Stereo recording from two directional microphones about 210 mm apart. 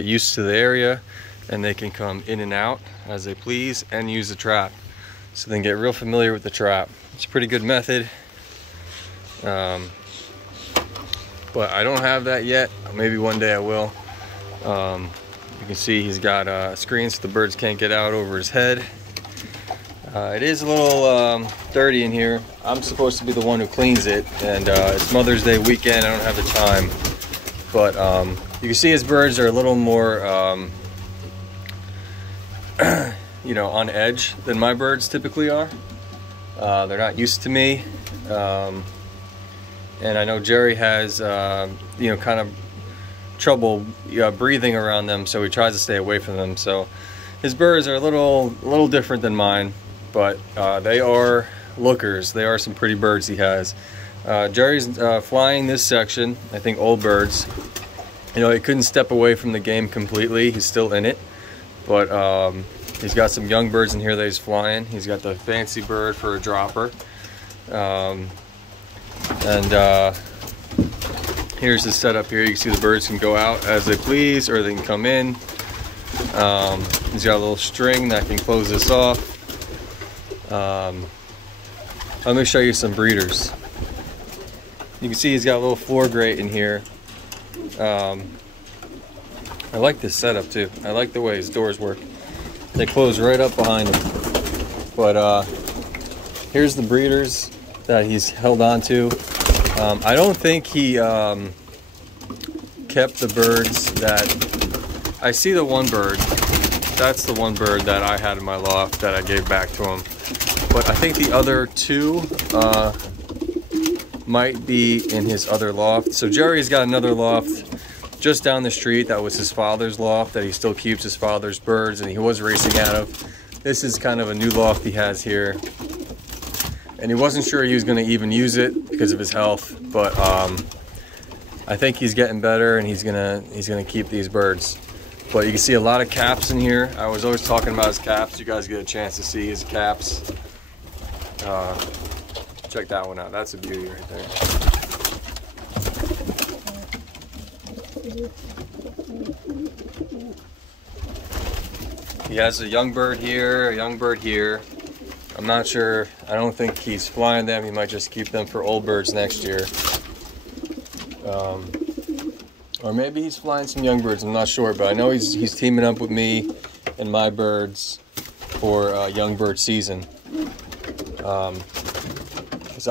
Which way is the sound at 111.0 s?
10° right (ahead or behind).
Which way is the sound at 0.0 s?
10° right (ahead or behind).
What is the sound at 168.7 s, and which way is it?
Speech, 30° right (ahead or behind).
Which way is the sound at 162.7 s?
30° right (ahead or behind).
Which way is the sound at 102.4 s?
10° right (ahead or behind).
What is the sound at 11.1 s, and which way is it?
Speech, 10° right (ahead or behind).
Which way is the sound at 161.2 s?
25° right (ahead or behind).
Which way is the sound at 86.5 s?
10° right (ahead or behind).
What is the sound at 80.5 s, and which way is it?
Speech, 5° right (ahead or behind).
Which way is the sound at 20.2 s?
5° right (ahead or behind).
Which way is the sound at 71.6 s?
5° right (ahead or behind).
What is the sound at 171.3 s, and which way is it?
Speech, 15° right (ahead or behind).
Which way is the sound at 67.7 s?
5° right (ahead or behind).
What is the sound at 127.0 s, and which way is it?
Speech, 10° right (ahead or behind).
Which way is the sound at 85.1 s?
5° right (ahead or behind).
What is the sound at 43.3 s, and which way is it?
Speech, 10° right (ahead or behind).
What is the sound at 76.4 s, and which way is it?
Speech, 5° right (ahead or behind).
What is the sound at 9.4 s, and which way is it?
Speech, 5° right (ahead or behind).